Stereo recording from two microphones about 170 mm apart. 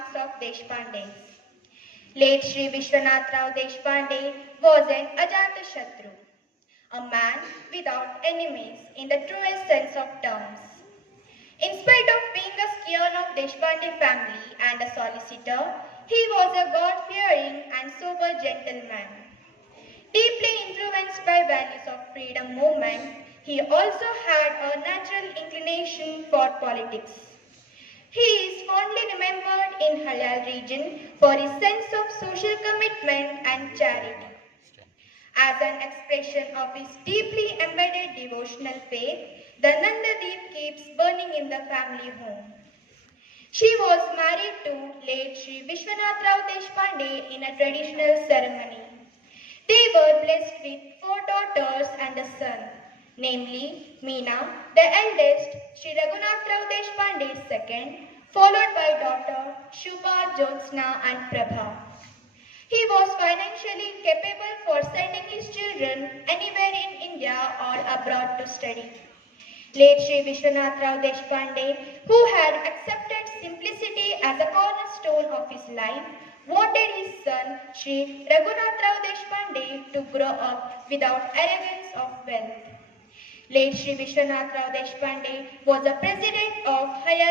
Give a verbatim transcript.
of Deshpande. Late Sri Vishwanath Rao Deshpande was an Ajatashatru, a man without enemies in the truest sense of terms. In spite of being a scion of Deshpande family and a solicitor, he was a God-fearing and sober gentleman. Deeply influenced by values of freedom movement, he also had a natural inclination for politics. He is fondly remembered in Halal region for his sense of social commitment and charity. As an expression of his deeply embedded devotional faith, the Nandadeep keeps burning in the family home. She was married to late Sri Vishwanath Rao Deshpande in a traditional ceremony. They were blessed with four daughters and a son, namely Meena, the eldest, Sri Raghunath Rao Deshpande second, followed by daughter Shubha, Jyotsna and Prabha. He was financially capable for sending his children anywhere in India or abroad to study. Late Sri Vishwanath Rao Deshpande, who had accepted simplicity as a cornerstone of his life, wanted his son Sri Raghunath Rao Deshpande to grow up without arrogance of wealth. Late Sri Vishwanath Rao Deshpande was a president of Hayar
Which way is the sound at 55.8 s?
45° left (ahead or behind).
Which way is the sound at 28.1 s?
55° left (ahead or behind).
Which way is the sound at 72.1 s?
55° left (ahead or behind).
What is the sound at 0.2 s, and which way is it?
A woman's voice, 55° left (ahead or behind).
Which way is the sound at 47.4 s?
50° left (ahead or behind).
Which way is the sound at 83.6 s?
55° left (ahead or behind).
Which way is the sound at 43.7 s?
55° left (ahead or behind).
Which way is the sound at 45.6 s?
55° left (ahead or behind).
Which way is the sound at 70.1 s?
50° left (ahead or behind).